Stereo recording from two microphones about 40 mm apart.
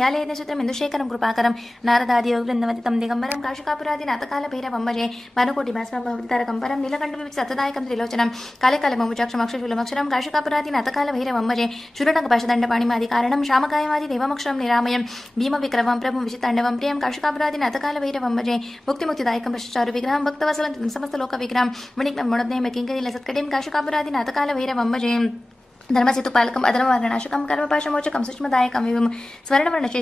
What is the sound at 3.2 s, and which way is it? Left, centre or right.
A woman's voice, centre.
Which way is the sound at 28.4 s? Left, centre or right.
Centre.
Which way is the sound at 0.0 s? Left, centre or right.
Centre.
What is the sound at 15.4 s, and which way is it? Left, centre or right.
A woman's voice, centre.